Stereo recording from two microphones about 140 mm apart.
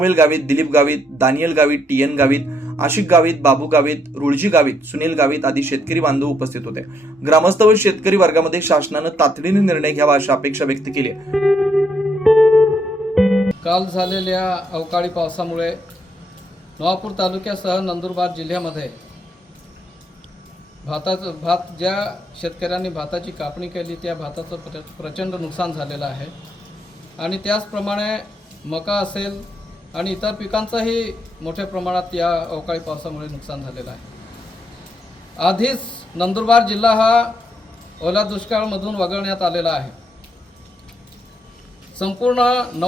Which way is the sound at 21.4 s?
5° left (ahead or behind).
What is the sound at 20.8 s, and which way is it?
A man's voice, 5° left (ahead or behind).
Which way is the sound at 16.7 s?
5° left (ahead or behind).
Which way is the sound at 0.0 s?
15° right (ahead or behind).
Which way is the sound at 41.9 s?
5° left (ahead or behind).